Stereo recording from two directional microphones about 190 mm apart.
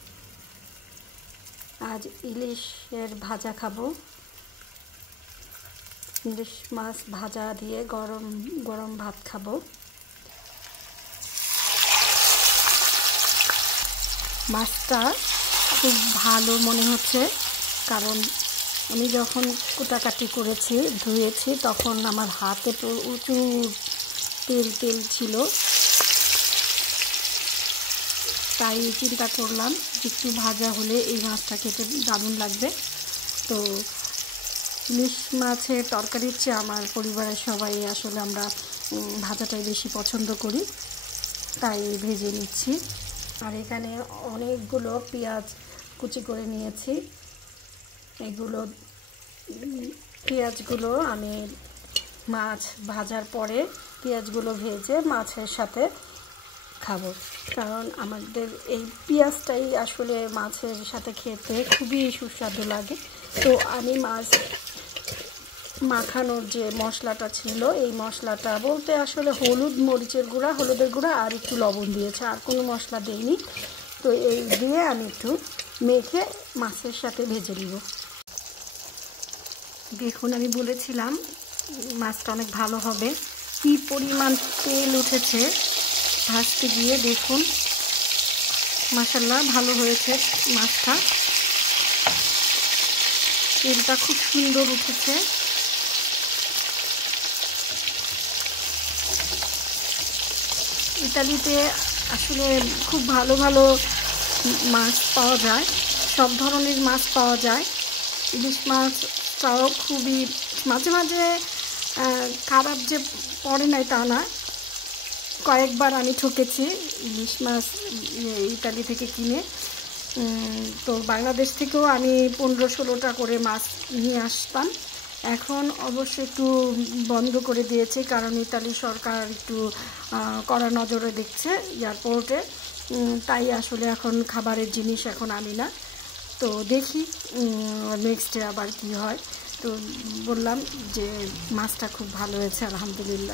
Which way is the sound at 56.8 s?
30° left (ahead or behind).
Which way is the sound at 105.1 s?
25° left (ahead or behind).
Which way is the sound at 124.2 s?
20° left (ahead or behind).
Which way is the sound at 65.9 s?
25° left (ahead or behind).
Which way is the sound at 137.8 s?
20° left (ahead or behind).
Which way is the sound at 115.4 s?
20° left (ahead or behind).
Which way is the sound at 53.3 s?
20° left (ahead or behind).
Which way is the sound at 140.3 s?
20° left (ahead or behind).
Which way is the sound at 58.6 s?
20° left (ahead or behind).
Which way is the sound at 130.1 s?
20° left (ahead or behind).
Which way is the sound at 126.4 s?
15° left (ahead or behind).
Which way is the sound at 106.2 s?
15° left (ahead or behind).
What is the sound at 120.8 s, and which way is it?
Frying, 15° left (ahead or behind).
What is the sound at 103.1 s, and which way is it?
Frying, 15° left (ahead or behind).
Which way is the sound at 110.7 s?
15° left (ahead or behind).